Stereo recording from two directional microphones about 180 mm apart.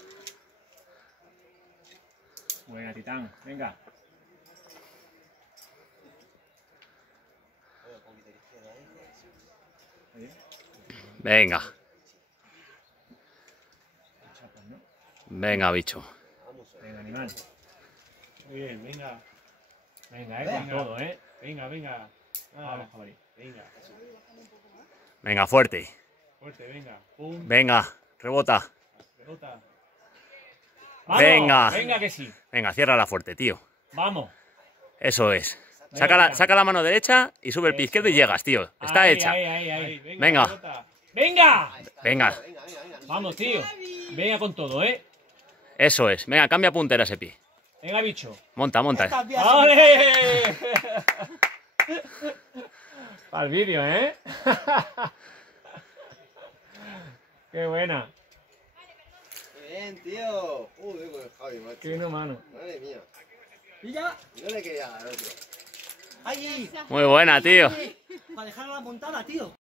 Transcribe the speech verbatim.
Buena, Titán, venga. Venga. Venga, bicho. Venga, animal. Muy bien, venga. Venga, eh, con todo, eh. Venga, venga. Vamos, jabalí. Venga. Venga, fuerte. Fuerte, venga. Pum. Venga, rebota. Rebota. ¡Vamos! Venga. Venga que sí. Venga, ciérrala fuerte, tío. Vamos. Eso es. Saca la, saca la mano derecha y sube el pie izquierdo y llegas, tío. Está ahí, hecha. Ahí, ahí, ahí. Venga. Venga. Venga. Venga. Vamos, tío. Venga con todo, ¿eh? Eso es. Venga, cambia puntera ese pie. Venga, bicho. Monta, monta. ¡Vale! Para el vídeo, ¿eh? Qué buena. Qué bien, tío. Joder, con el Javi, macho. Qué bueno, mano. Madre mía. ¿Y ya? No le quería dar otro. ¡Ay! Muy buena, tío. Para dejar la montada, tío.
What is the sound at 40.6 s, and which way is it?
Speech, 35° right (ahead or behind).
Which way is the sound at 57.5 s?
25° right (ahead or behind).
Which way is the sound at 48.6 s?
5° left (ahead or behind).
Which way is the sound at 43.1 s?
35° right (ahead or behind).